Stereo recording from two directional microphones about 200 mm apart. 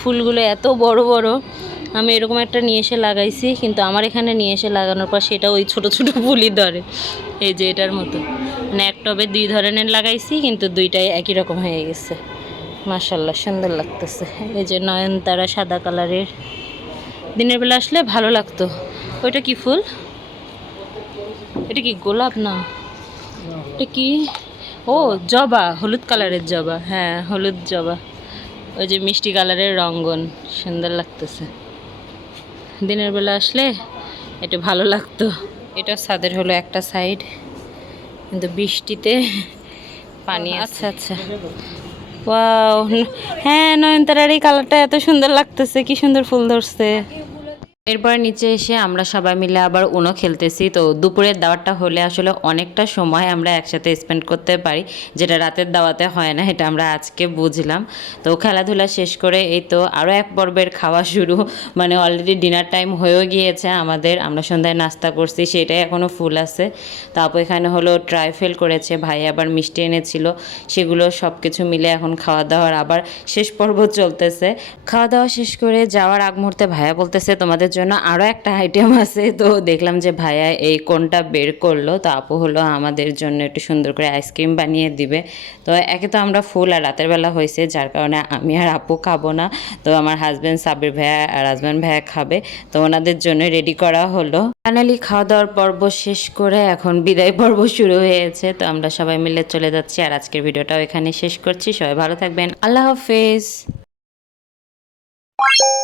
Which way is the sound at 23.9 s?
55° right (ahead or behind).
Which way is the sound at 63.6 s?
35° left (ahead or behind).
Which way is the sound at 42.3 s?
5° right (ahead or behind).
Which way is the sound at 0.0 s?
Centre (ahead or behind).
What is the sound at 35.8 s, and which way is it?
Speech, 10° right (ahead or behind).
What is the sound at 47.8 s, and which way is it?
Speech, 45° left (ahead or behind).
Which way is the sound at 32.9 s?
20° right (ahead or behind).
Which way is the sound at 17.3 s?
10° right (ahead or behind).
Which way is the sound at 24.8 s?
15° right (ahead or behind).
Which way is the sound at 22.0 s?
10° right (ahead or behind).